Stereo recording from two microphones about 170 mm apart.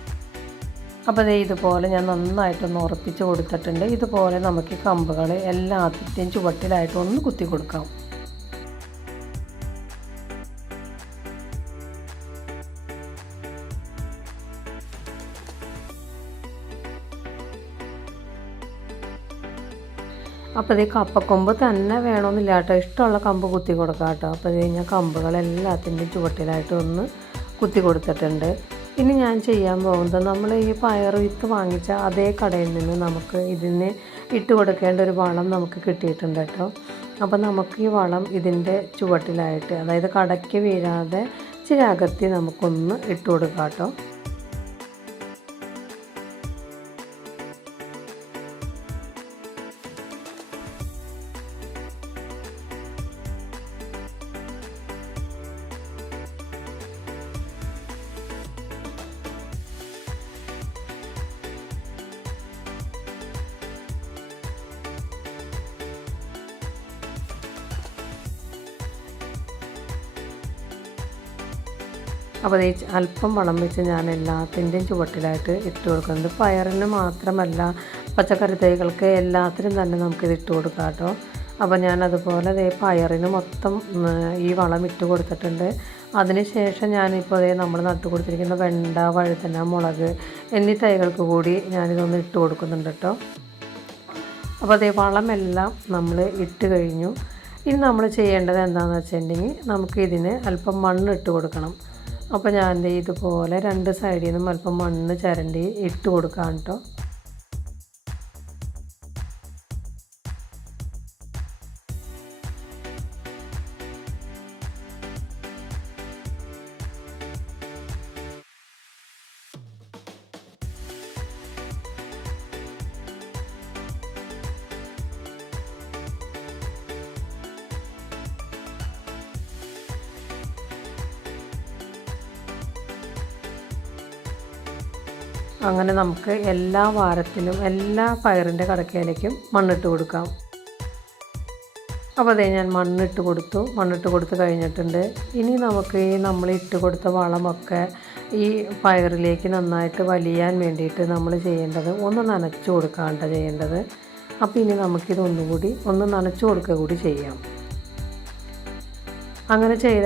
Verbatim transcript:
അപ്പോൾ ദേ ഇതുപോലെ ഞാൻ നന്നായിട്ടൊന്ന് ഉറപ്പിച്ച് കൊടുത്തിട്ടുണ്ട്. ഇതുപോലെ നമുക്ക് ഈ കമ്പുകൾ എല്ലാത്തിൻ്റെയും ചുവട്ടിലായിട്ട് ഒന്ന് കുത്തി കൊടുക്കാം. അപ്പോൾ ഇത് കപ്പക്കൊമ്പ് തന്നെ വേണമെന്നില്ല കേട്ടോ, ഇഷ്ടമുള്ള കമ്പ് കുത്തി കൊടുക്കാം കേട്ടോ. അപ്പോൾ ഇത് ഞാൻ കമ്പുകളെല്ലാത്തിൻ്റെയും ചുവട്ടിലായിട്ട് ഒന്ന് കുത്തി കൊടുത്തിട്ടുണ്ട്. ഇനി ഞാൻ ചെയ്യാൻ പോകുന്നത് നമ്മൾ ഈ പയർ വിത്ത് വാങ്ങിച്ച അതേ കടയിൽ നിന്ന് നമുക്ക് ഇതിന് ഇട്ട് കൊടുക്കേണ്ട ഒരു വളം നമുക്ക് കിട്ടിയിട്ടുണ്ട് കേട്ടോ. അപ്പോൾ നമുക്ക് ഈ വളം ഇതിൻ്റെ ചുവട്ടിലായിട്ട്, അതായത് കടയ്ക്ക് വീഴാതെ ഇച്ചിരി അകത്തി നമുക്കൊന്ന് ഇട്ട് കൊടുക്കാം കേട്ടോ. അപ്പോൾ ഈ അല്പം വളം വെച്ച് ഞാൻ എല്ലാത്തിൻ്റെയും ചുവട്ടിലായിട്ട് ഇട്ട് കൊടുക്കുന്നത്. പയറിന് മാത്രമല്ല, പച്ചക്കറി തൈകൾക്ക് എല്ലാത്തിനും തന്നെ നമുക്കിത് ഇട്ട് കൊടുക്കാം കേട്ടോ. അപ്പോൾ ഞാനതുപോലെ ദേ പയറിന് മൊത്തം ഈ വളം ഇട്ട് കൊടുത്തിട്ടുണ്ട്. അതിനുശേഷം ഞാനിപ്പോൾ അതേ നമ്മൾ നട്ടു കൊടുത്തിരിക്കുന്ന വെണ്ട, വഴുതന, മുളക് എന്നീ തൈകൾക്ക് കൂടി ഞാനിതൊന്ന് ഇട്ട് കൊടുക്കുന്നുണ്ട് കേട്ടോ. അപ്പോൾ അതേ വളമെല്ലാം നമ്മൾ ഇട്ട് കഴിഞ്ഞു. ഇനി നമ്മൾ ചെയ്യേണ്ടത് എന്താണെന്ന് വെച്ചിട്ടുണ്ടെങ്കിൽ നമുക്കിതിന് അല്പം മണ്ണ് ഇട്ട് കൊടുക്കണം. അപ്പോൾ ഞാൻ ഇതുപോലെ രണ്ട് സൈഡിൽ നിന്നും അല്പം മണ്ണ് ചിരണ്ടി ഇട്ട് കൊടുക്കാം കേട്ടോ. അങ്ങനെ നമുക്ക് എല്ലാ വാരത്തിലും എല്ലാ പയറിൻ്റെ കടക്കയിലേക്കും മണ്ണിട്ട് കൊടുക്കാം. അപ്പോൾ അതേ ഞാൻ മണ്ണിട്ട് കൊടുത്തു. മണ്ണിട്ട് കൊടുത്ത് കഴിഞ്ഞിട്ടുണ്ട്. ഇനി നമുക്ക് ഈ നമ്മൾ ഇട്ട് കൊടുത്ത വളമൊക്കെ ഈ പയറിലേക്ക് നന്നായിട്ട് വലിയാൻ വേണ്ടിയിട്ട് നമ്മൾ ചെയ്യേണ്ടത് ഒന്ന് നനച്ചു കൊടുക്കാണ്ട ചെയ്യേണ്ടത്. അപ്പോൾ ഇനി നമുക്കിതൊന്നുകൂടി ഒന്ന് നനച്ചു കൊടുക്കുക കൂടി ചെയ്യാം. അങ്ങനെ ചെയ്ത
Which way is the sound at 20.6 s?
Centre (ahead or behind).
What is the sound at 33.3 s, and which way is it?
Speech, centre (ahead or behind).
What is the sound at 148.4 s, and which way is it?
A woman's voice, centre (ahead or behind).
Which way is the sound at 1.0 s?
Centre (ahead or behind).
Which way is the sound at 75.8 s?
Centre (ahead or behind).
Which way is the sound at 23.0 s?
Centre (ahead or behind).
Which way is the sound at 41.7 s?
Centre (ahead or behind).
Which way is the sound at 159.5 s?
Centre (ahead or behind).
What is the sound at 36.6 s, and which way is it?
Speech, 10° left (ahead or behind).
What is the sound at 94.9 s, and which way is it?
A woman's voice, centre (ahead or behind).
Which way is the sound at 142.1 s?
Centre (ahead or behind).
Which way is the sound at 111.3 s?
Centre (ahead or behind).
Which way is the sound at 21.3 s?
5° left (ahead or behind).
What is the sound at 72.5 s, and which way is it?
Speech, centre (ahead or behind).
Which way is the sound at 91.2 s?
20° right (ahead or behind).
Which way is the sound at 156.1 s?
5° right (ahead or behind).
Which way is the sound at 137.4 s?
Centre (ahead or behind).